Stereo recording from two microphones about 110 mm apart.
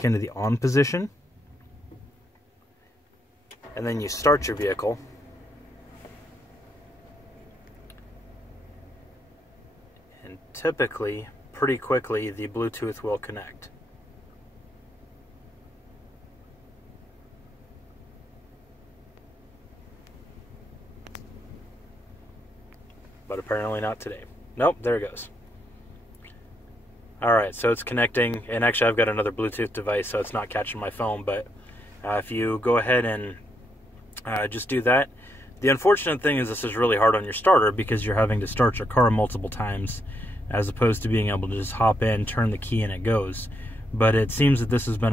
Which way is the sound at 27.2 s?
20° left (ahead or behind).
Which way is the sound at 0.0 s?
30° left (ahead or behind).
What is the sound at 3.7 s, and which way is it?
Speech, 30° left (ahead or behind).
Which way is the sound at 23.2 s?
20° left (ahead or behind).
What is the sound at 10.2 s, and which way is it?
Speech, 25° left (ahead or behind).